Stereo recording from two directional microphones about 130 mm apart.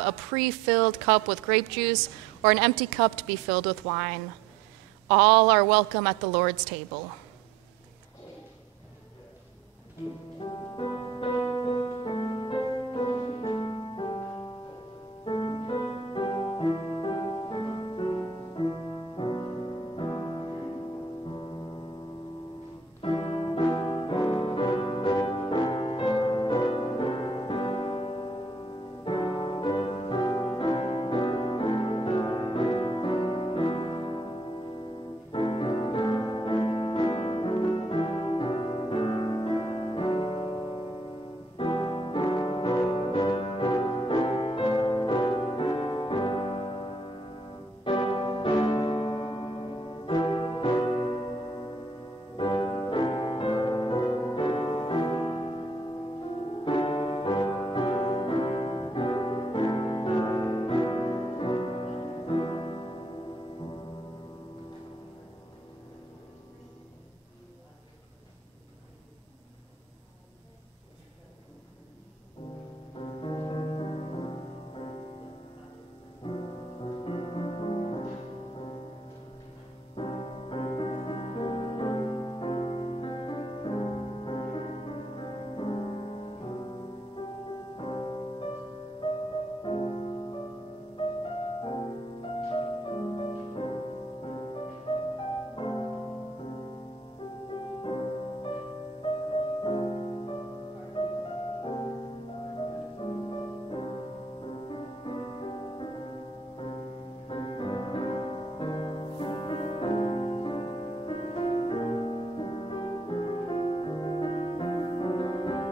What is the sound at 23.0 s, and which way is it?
Music, 40° left (ahead or behind).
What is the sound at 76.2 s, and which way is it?
Music, 40° left (ahead or behind).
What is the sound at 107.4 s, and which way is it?
Music, 40° left (ahead or behind).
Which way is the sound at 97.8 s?
40° left (ahead or behind).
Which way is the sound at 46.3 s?
45° left (ahead or behind).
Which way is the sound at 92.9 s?
45° left (ahead or behind).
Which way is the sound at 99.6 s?
45° left (ahead or behind).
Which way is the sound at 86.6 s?
30° left (ahead or behind).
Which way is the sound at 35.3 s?
40° left (ahead or behind).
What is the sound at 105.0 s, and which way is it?
Music, 40° left (ahead or behind).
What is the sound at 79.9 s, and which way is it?
Music, 40° left (ahead or behind).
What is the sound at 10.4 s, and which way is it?
Music, 35° left (ahead or behind).